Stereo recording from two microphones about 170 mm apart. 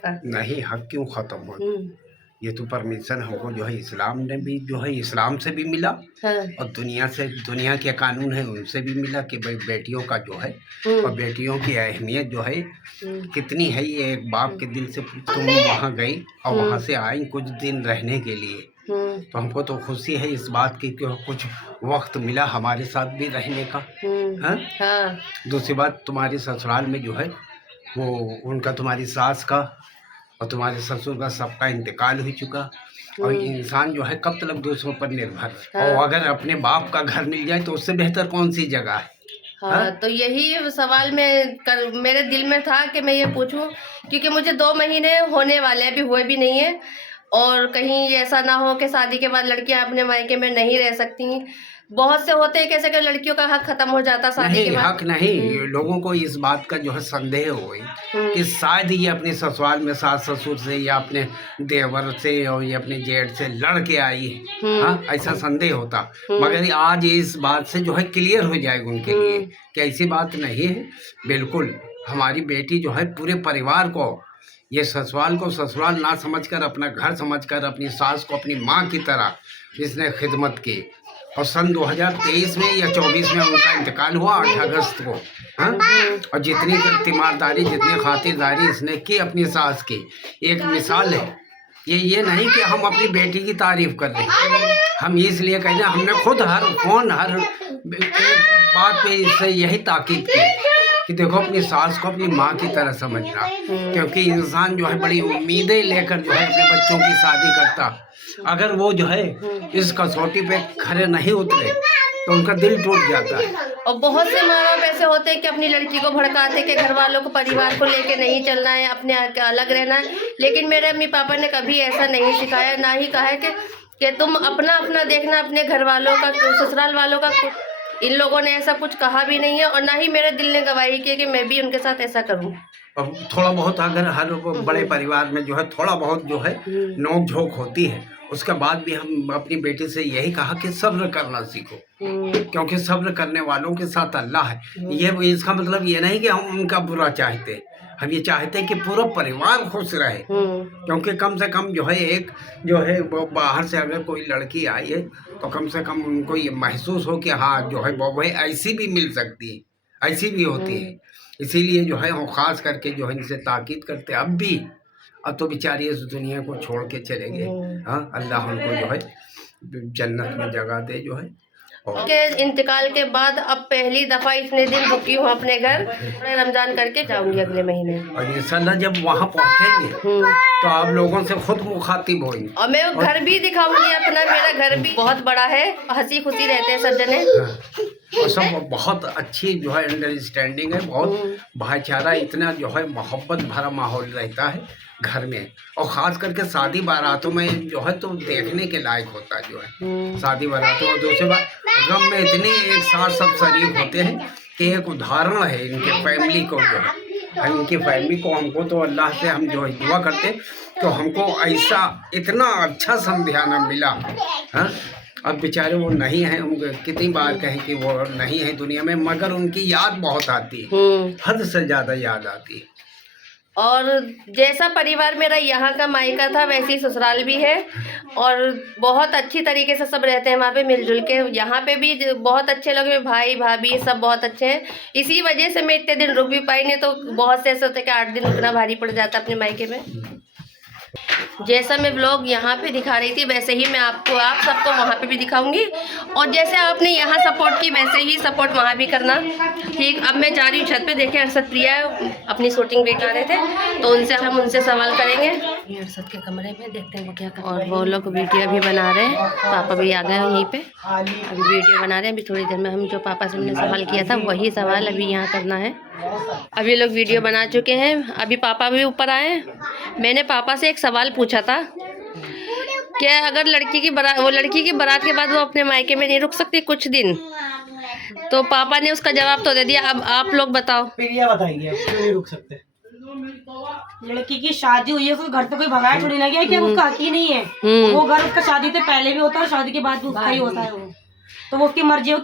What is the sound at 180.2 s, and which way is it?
Speech, 10° right (ahead or behind).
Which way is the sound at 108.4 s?
30° right (ahead or behind).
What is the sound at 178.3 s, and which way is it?
Speech, 15° right (ahead or behind).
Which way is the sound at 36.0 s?
25° right (ahead or behind).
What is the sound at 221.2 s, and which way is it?
Speech, 20° right (ahead or behind).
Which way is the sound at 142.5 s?
15° right (ahead or behind).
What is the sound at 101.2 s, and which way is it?
A man's voice, 25° right (ahead or behind).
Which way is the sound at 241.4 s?
5° left (ahead or behind).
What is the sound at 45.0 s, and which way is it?
A woman's voice, 15° left (ahead or behind).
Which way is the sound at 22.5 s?
35° right (ahead or behind).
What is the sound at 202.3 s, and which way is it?
A child's voice, 20° right (ahead or behind).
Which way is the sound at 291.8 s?
20° right (ahead or behind).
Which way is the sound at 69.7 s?
20° right (ahead or behind).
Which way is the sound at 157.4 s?
20° right (ahead or behind).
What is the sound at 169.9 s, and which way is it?
Speech, 20° right (ahead or behind).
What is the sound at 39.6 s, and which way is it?
A woman's voice, 20° left (ahead or behind).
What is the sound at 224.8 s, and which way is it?
A woman's voice, 10° left (ahead or behind).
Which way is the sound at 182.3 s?
10° left (ahead or behind).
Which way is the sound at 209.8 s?
20° right (ahead or behind).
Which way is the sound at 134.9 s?
20° right (ahead or behind).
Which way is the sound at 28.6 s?
25° right (ahead or behind).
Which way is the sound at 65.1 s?
20° right (ahead or behind).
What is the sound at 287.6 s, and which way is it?
A woman's voice, 5° right (ahead or behind).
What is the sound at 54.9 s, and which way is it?
A man's voice, 20° right (ahead or behind).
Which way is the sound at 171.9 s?
15° left (ahead or behind).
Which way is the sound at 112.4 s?
15° right (ahead or behind).